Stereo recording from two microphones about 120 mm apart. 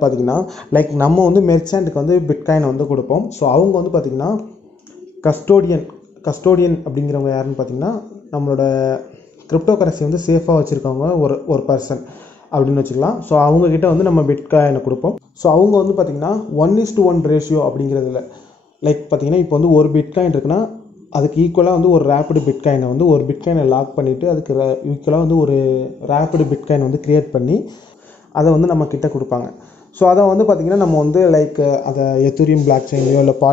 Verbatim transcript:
பார்த்திங்கன்னா லைக் நம்ம வந்து மெர்ச்சன்ட்டுக்கு வந்து பிட்காயினை வந்து கொடுப்போம். ஸோ அவங்க வந்து பார்த்திங்கன்னா கஸ்டோடியன் கஸ்டோடியன் அப்படிங்கிறவங்க யாருன்னு பார்த்திங்கன்னா நம்மளோட கிரிப்டோ கரன்சி வந்து சேஃபாக வச்சுருக்கவங்க ஒரு ஒரு பர்சன் அப்படின்னு வச்சுக்கலாம். ஸோ அவங்கக்கிட்ட வந்து நம்ம பிட்காயினை கொடுப்போம். ஸோ அவங்க வந்து பார்த்திங்கன்னா one is to one ratio அப்படிங்கிறதுல லைக் பார்த்திங்கன்னா இப்போ வந்து ஒரு பிட்காயின் இருக்குன்னா அதுக்கு ஈக்குவலாக வந்து ஒரு ரேப்பிடு பிட்காயினை வந்து ஒரு பிட்காயினை லாக் பண்ணிவிட்டு அதுக்கு ஈக்குவலாக வந்து ஒரு ரேப்பிடு பிட்காயின் வந்து க்ரியேட் பண்ணி அதை வந்து நம்ம கிட்ட கொடுப்பாங்க. ஸோ அதை வந்து பார்த்திங்கன்னா நம்ம வந்து லைக் அதை எத்தூரியம் பிளாக் செயின்லையோ இல்லை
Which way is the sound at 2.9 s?
65° left (ahead or behind).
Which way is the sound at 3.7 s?
35° left (ahead or behind).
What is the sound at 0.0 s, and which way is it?
Speech, 30° left (ahead or behind).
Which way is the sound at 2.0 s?
25° left (ahead or behind).